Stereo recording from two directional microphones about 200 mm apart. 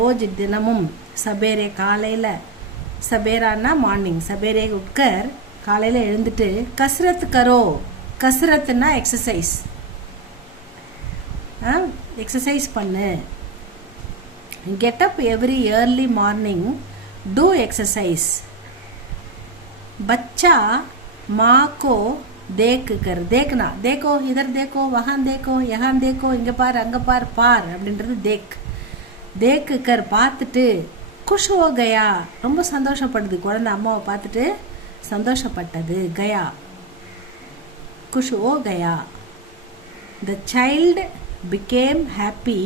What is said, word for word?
ரோஜ் தினமும் சபேரே காலையில், சபேரானா மார்னிங், சபேரே உட்கர் காலையில் எழுந்துட்டு கசரத் கரோ, கசரத்துனா எக்ஸசைஸ், எக்ஸசைஸ் பண்ணு. Get up every early morning, two exercise. बच्चा माँ को देख कर, देखना, देखो इधर देखो, वहाँ देखो, यहाँ देखो, इंगे पार अंग पार पार அப்படின்றது देख, देख कर பார்த்துட்டு खुश हो गया, ரொம்ப சந்தோஷப்படுது. குழந்தை அம்மாவை பார்த்துட்டு சந்தோஷப்பட்டது. गया, खुश हो गया. The child became happy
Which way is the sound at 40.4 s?
55° right (ahead or behind).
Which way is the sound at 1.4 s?
60° right (ahead or behind).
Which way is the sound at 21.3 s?
60° right (ahead or behind).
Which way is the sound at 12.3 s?
55° right (ahead or behind).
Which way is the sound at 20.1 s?
60° right (ahead or behind).